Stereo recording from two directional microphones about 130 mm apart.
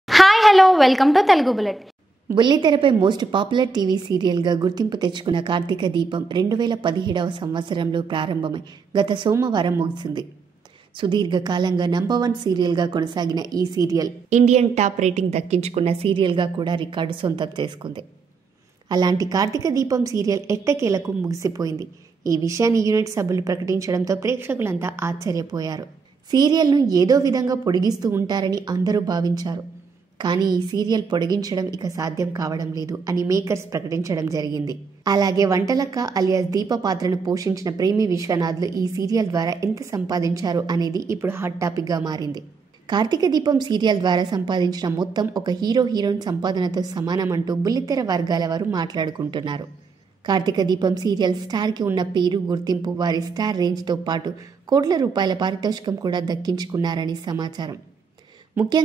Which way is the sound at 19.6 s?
25° right (ahead or behind).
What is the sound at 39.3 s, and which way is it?
A woman's voice, 25° right (ahead or behind).